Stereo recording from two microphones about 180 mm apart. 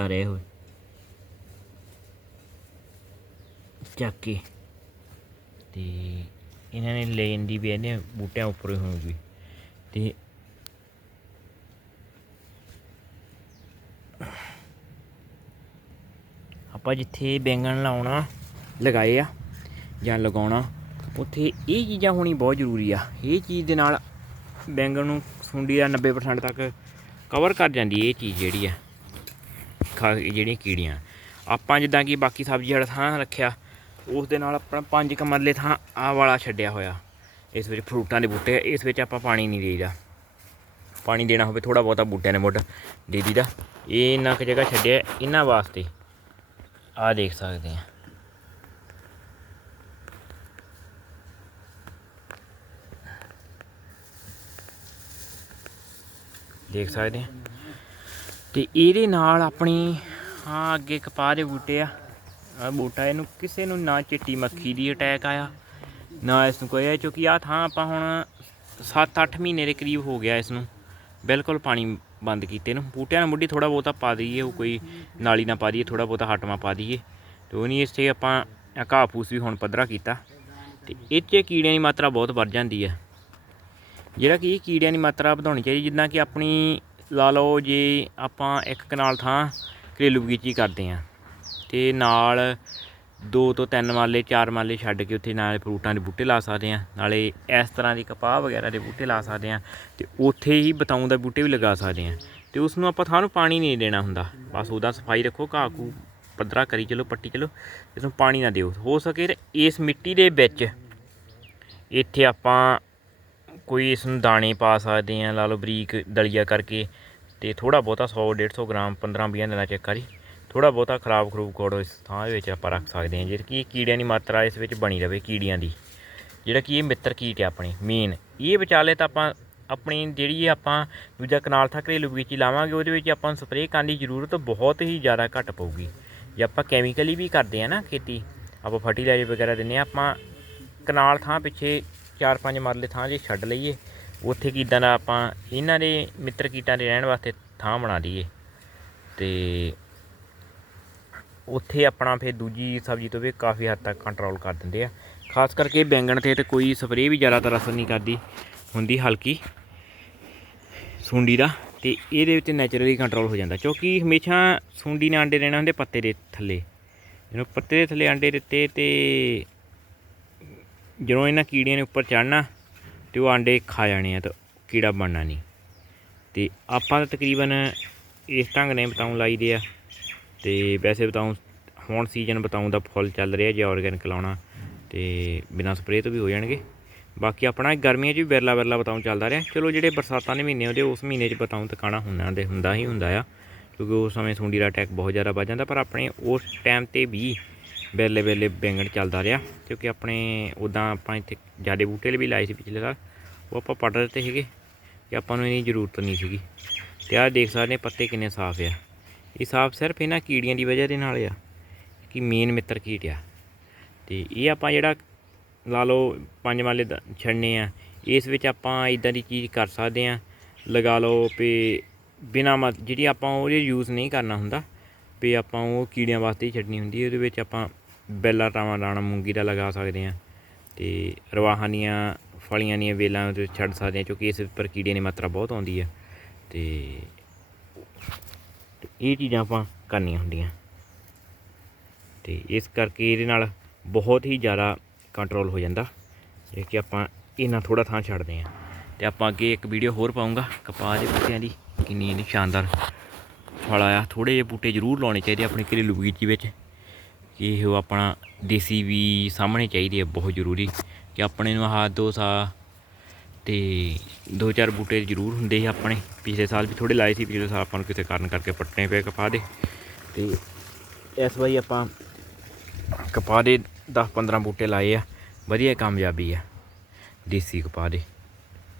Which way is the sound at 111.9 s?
Centre (ahead or behind).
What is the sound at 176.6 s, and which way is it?
Speech, centre (ahead or behind).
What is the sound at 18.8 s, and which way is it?
Speech, 20° right (ahead or behind).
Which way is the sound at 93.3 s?
Centre (ahead or behind).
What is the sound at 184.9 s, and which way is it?
Speech, 50° left (ahead or behind).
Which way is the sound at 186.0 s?
Centre (ahead or behind).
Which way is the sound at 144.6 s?
Centre (ahead or behind).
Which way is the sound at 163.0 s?
10° left (ahead or behind).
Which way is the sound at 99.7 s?
15° right (ahead or behind).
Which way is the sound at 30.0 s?
15° right (ahead or behind).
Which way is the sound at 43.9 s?
Centre (ahead or behind).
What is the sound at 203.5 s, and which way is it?
Speech, centre (ahead or behind).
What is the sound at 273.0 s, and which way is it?
Speech, 5° left (ahead or behind).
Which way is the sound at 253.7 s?
10° right (ahead or behind).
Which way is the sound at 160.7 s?
5° right (ahead or behind).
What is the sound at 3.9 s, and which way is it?
Speech, 10° right (ahead or behind).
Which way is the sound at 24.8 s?
10° right (ahead or behind).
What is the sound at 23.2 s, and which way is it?
Speech, 20° right (ahead or behind).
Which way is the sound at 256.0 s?
25° right (ahead or behind).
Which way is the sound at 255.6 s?
15° right (ahead or behind).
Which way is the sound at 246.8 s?
10° right (ahead or behind).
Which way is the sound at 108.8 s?
Centre (ahead or behind).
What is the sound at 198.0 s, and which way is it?
Speech, 5° right (ahead or behind).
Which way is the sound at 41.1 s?
15° right (ahead or behind).